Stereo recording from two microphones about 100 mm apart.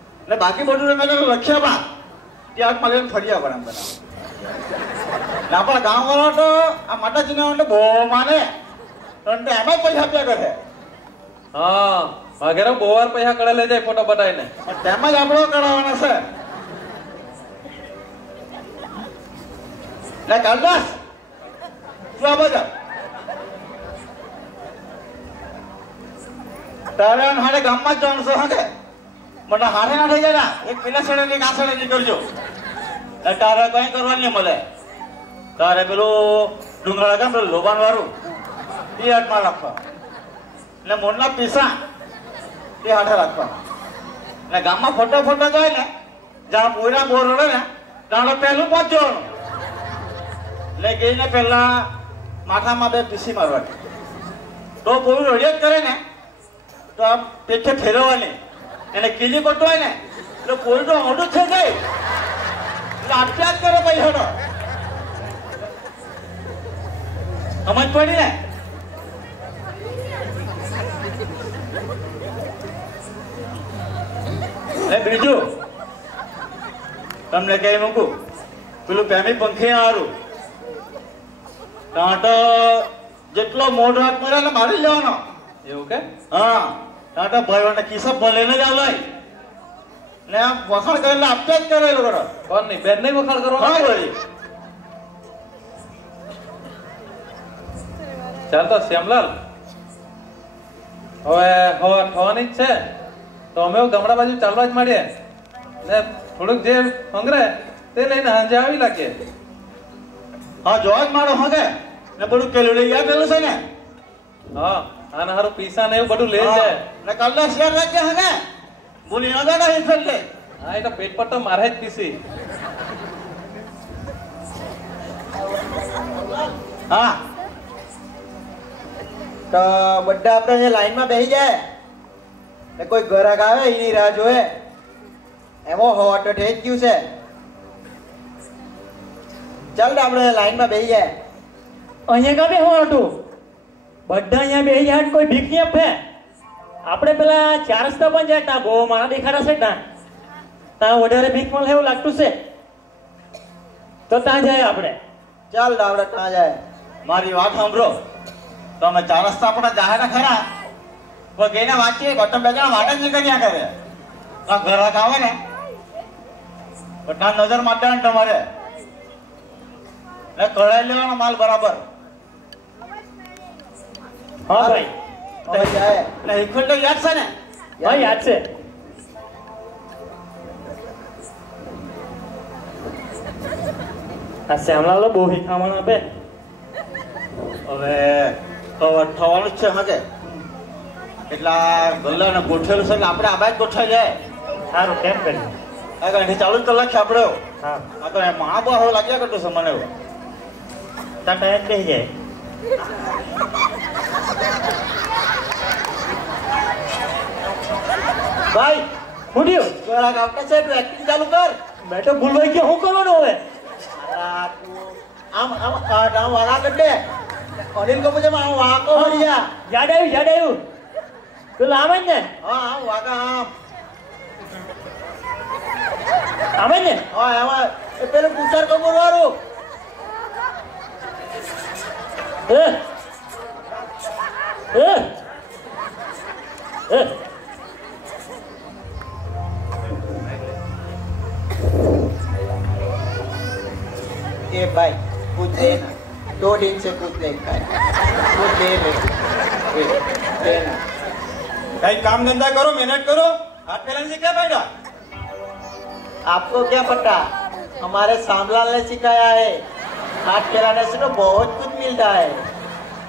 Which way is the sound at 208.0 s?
30° right (ahead or behind).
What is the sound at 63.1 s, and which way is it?
A man's voice, 25° left (ahead or behind).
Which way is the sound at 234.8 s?
30° left (ahead or behind).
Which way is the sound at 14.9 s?
30° left (ahead or behind).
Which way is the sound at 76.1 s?
30° right (ahead or behind).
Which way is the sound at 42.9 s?
30° left (ahead or behind).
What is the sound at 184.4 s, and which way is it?
Speech, 30° left (ahead or behind).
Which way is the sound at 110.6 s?
25° left (ahead or behind).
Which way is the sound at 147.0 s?
25° left (ahead or behind).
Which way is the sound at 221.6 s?
25° left (ahead or behind).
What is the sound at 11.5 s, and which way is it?
A man's voice, 25° left (ahead or behind).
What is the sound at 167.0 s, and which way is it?
A man's voice, 25° left (ahead or behind).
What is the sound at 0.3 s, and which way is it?
A man's voice, 25° left (ahead or behind).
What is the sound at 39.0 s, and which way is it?
A man's voice, 25° left (ahead or behind).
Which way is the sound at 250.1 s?
30° left (ahead or behind).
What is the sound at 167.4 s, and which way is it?
Speech, 25° left (ahead or behind).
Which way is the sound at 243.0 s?
35° right (ahead or behind).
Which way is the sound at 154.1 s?
25° left (ahead or behind).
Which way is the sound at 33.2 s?
25° left (ahead or behind).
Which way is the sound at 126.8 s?
25° left (ahead or behind).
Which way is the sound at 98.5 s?
30° left (ahead or behind).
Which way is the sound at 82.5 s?
30° right (ahead or behind).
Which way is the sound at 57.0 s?
30° left (ahead or behind).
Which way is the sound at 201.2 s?
30° left (ahead or behind).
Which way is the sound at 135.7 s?
25° left (ahead or behind).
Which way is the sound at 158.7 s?
30° left (ahead or behind).